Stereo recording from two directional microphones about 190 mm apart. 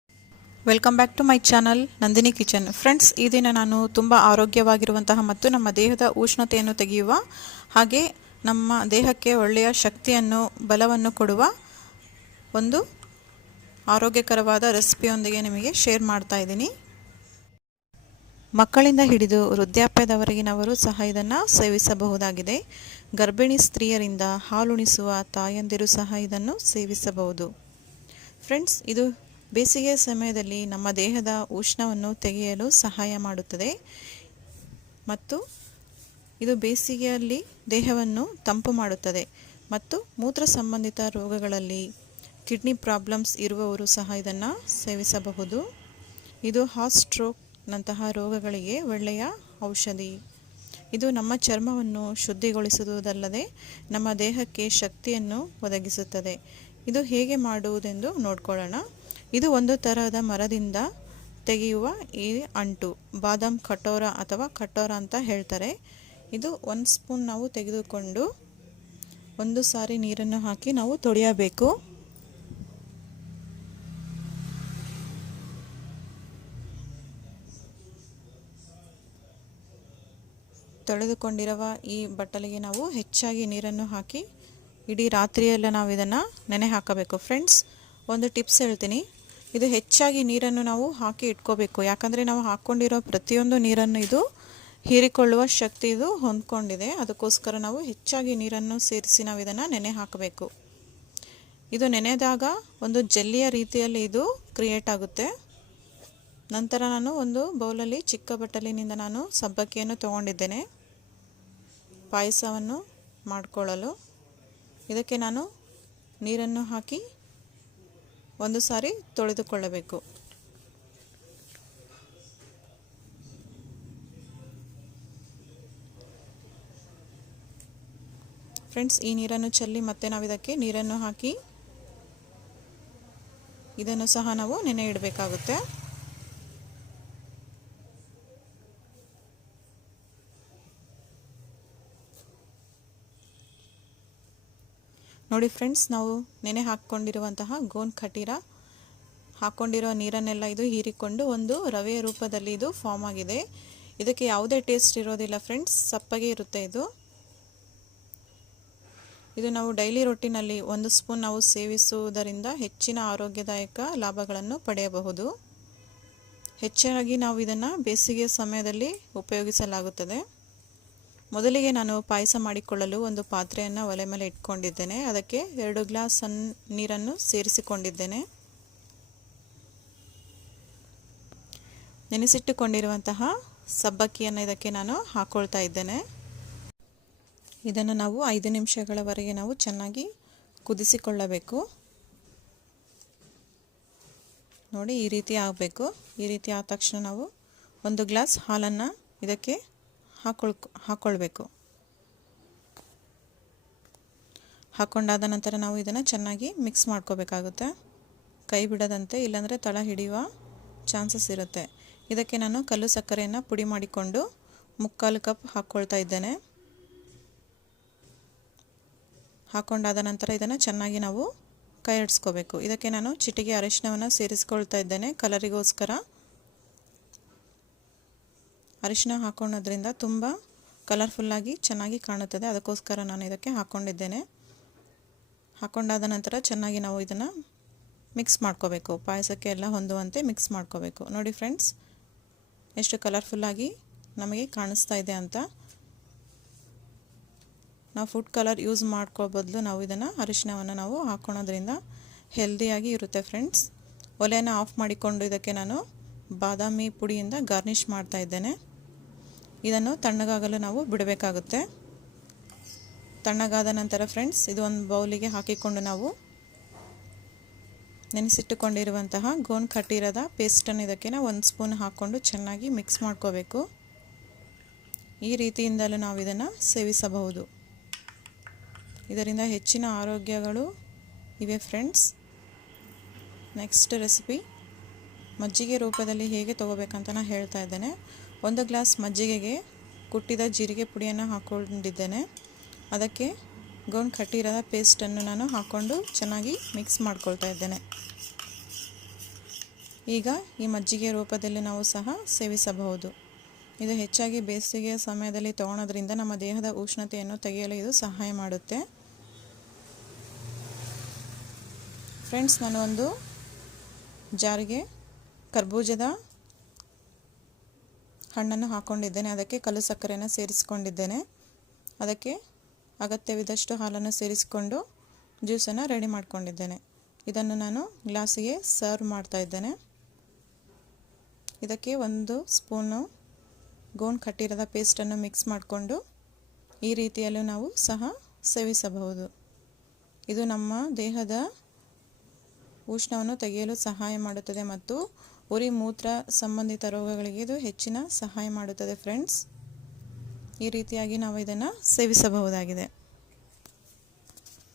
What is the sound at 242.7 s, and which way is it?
A woman's voice, 30° left (ahead or behind).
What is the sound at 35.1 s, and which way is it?
A woman's voice, 45° left (ahead or behind).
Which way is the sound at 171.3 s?
30° left (ahead or behind).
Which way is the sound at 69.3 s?
30° left (ahead or behind).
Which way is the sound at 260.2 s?
30° left (ahead or behind).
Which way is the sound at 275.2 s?
30° left (ahead or behind).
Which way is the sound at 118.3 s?
25° left (ahead or behind).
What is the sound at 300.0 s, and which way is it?
Speech, 25° left (ahead or behind).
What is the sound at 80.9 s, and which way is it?
A woman's voice, 30° left (ahead or behind).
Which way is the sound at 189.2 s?
30° left (ahead or behind).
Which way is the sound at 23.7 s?
40° left (ahead or behind).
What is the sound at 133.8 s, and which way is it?
A woman's voice, 25° left (ahead or behind).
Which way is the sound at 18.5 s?
45° left (ahead or behind).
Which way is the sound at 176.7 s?
30° left (ahead or behind).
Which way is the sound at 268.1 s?
30° left (ahead or behind).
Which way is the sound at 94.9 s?
35° left (ahead or behind).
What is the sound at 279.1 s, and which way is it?
A woman's voice, 30° left (ahead or behind).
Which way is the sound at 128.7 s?
25° left (ahead or behind).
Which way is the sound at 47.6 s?
35° left (ahead or behind).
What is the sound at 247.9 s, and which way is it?
A woman's voice, 30° left (ahead or behind).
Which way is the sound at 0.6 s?
45° left (ahead or behind).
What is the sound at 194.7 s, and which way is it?
Speech, 30° left (ahead or behind).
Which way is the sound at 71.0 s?
35° left (ahead or behind).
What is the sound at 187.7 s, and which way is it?
Speech, 30° left (ahead or behind).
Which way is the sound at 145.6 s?
20° left (ahead or behind).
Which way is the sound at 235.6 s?
35° left (ahead or behind).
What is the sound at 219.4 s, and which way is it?
Speech, 30° left (ahead or behind).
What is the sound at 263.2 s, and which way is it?
A woman's voice, 30° left (ahead or behind).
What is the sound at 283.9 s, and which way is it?
Speech, 30° left (ahead or behind).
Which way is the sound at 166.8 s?
30° left (ahead or behind).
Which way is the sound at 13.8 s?
40° left (ahead or behind).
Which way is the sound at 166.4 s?
20° left (ahead or behind).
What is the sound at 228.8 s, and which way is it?
A woman's voice, 30° left (ahead or behind).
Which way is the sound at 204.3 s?
35° left (ahead or behind).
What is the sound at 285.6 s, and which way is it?
A woman's voice, 25° left (ahead or behind).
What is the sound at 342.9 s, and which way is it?
A woman's voice, 20° left (ahead or behind).